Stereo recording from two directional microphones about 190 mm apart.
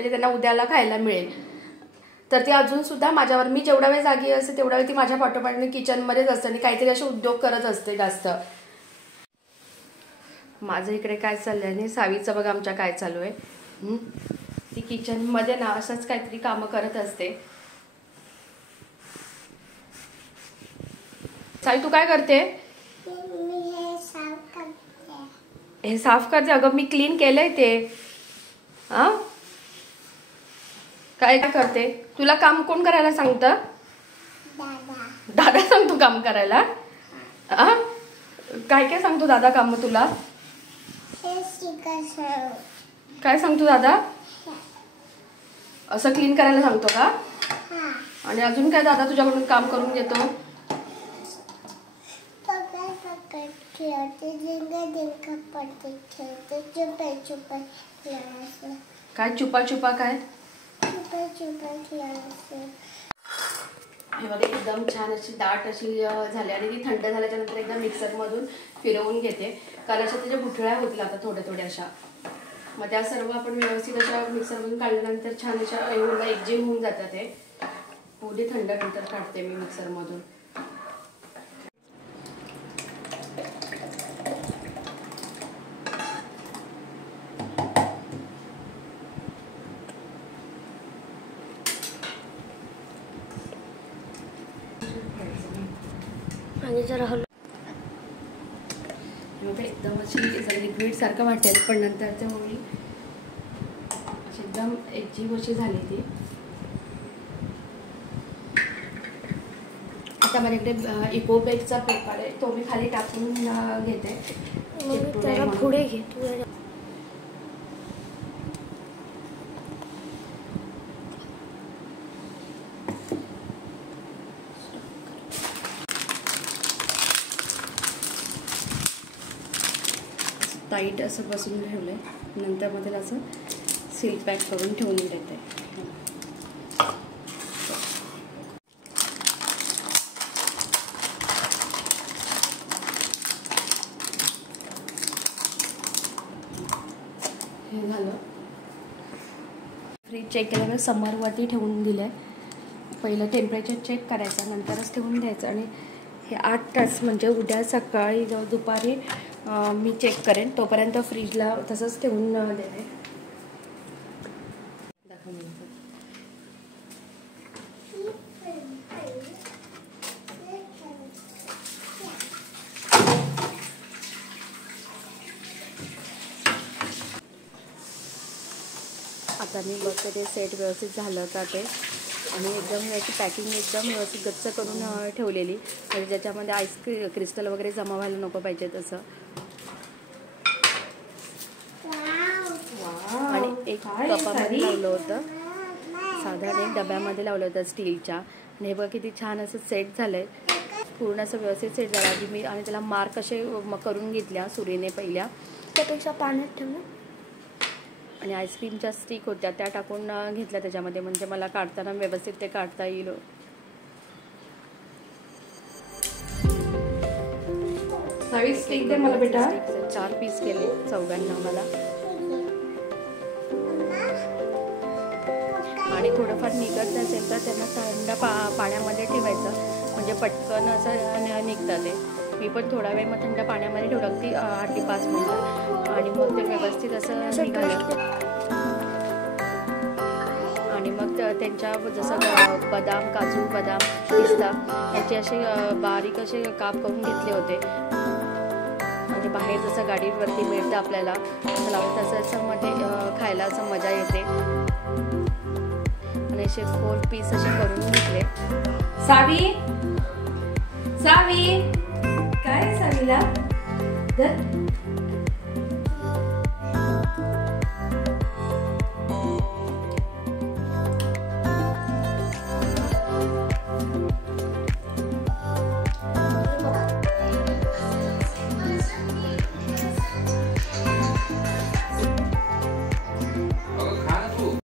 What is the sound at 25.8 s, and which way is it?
A woman's voice, centre (ahead or behind).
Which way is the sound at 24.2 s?
15° left (ahead or behind).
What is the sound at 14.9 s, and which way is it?
A woman's voice, centre (ahead or behind).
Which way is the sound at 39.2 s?
5° right (ahead or behind).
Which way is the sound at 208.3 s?
10° right (ahead or behind).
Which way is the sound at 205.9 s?
15° left (ahead or behind).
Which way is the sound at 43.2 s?
5° right (ahead or behind).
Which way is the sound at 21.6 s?
Centre (ahead or behind).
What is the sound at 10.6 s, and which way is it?
A woman's voice, 5° right (ahead or behind).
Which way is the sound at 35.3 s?
5° right (ahead or behind).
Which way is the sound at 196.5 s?
10° right (ahead or behind).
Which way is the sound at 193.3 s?
10° right (ahead or behind).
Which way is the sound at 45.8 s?
5° right (ahead or behind).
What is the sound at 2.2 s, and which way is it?
A woman's voice, 15° left (ahead or behind).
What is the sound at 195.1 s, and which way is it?
A child's voice, 10° right (ahead or behind).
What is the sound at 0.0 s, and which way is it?
A woman's voice, 10° left (ahead or behind).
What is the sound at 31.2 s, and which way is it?
A woman's voice, centre (ahead or behind).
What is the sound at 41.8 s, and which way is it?
A child's voice, 15° left (ahead or behind).